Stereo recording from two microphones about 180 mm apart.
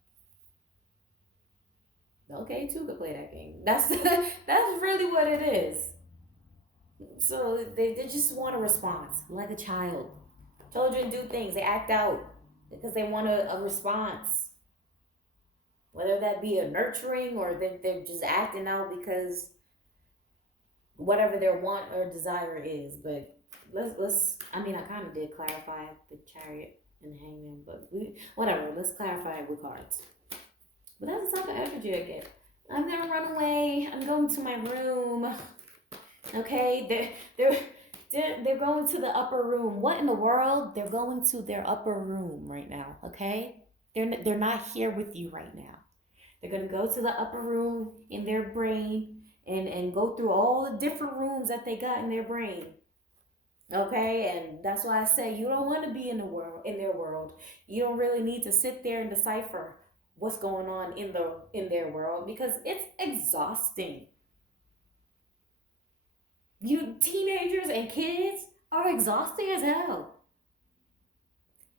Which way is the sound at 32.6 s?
45° right (ahead or behind).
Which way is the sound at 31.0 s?
50° right (ahead or behind).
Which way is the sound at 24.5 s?
45° right (ahead or behind).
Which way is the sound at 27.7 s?
45° right (ahead or behind).